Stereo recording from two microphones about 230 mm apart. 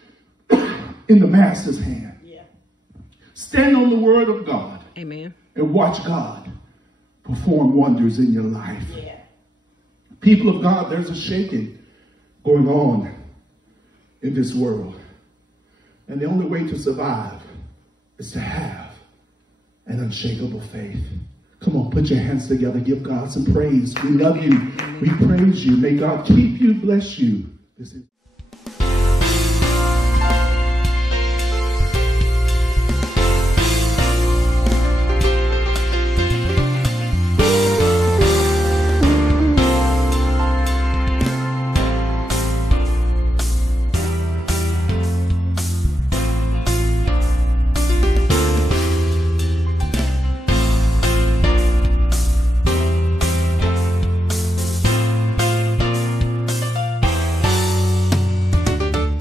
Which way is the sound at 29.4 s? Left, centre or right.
Centre.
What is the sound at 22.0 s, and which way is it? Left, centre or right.
A man's voice, centre.